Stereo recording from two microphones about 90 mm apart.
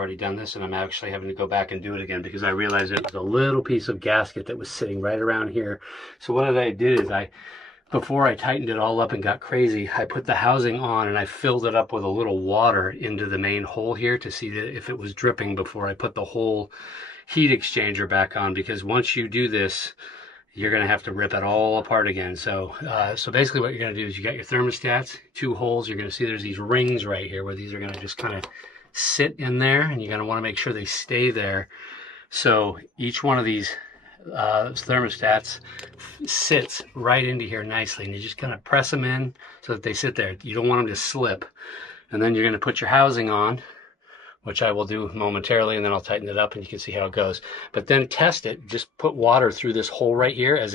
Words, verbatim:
already done this, and I'm actually having to go back and do it again because I realized it was a little piece of gasket that was sitting right around here. So what I did is I, before I tightened it all up and got crazy, I put the housing on and I filled it up with a little water into the main hole here to see that if it was dripping before I put the whole heat exchanger back on, because once you do this, you're going to have to rip it all apart again. So uh, so basically what you're going to do is you got your thermostats, two holes. You're going to see there's these rings right here where these are going to just kind of sit in there, and you're going to want to make sure they stay there. So each one of these uh, thermostats sits right into here nicely, and you just kind of press them in so that they sit there. You don't want them to slip. And then you're going to put your housing on, which I will do momentarily, and then I'll tighten it up and you can see how it goes. But then test it. Just put water through this hole right here as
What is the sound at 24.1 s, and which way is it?
Speech, 15° right (ahead or behind).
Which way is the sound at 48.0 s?
65° left (ahead or behind).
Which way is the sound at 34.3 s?
15° right (ahead or behind).